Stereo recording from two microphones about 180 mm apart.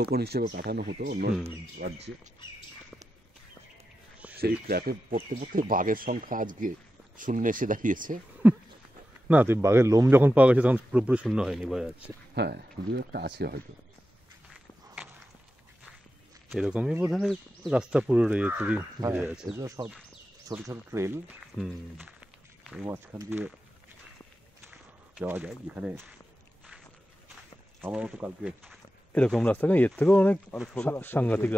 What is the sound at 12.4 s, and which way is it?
Speech, 65° right (ahead or behind).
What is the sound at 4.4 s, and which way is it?
Speech, 60° right (ahead or behind).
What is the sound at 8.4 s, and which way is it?
A man's voice, 10° right (ahead or behind).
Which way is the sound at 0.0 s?
60° right (ahead or behind).